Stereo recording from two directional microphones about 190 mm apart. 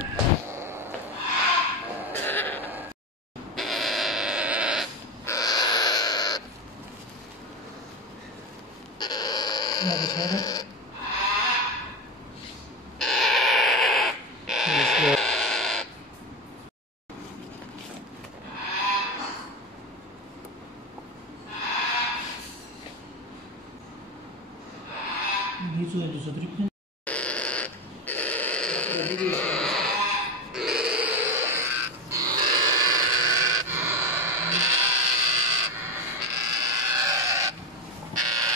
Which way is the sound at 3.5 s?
Centre (ahead or behind).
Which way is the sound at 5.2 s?
20° left (ahead or behind).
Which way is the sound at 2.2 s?
10° left (ahead or behind).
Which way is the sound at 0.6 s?
10° right (ahead or behind).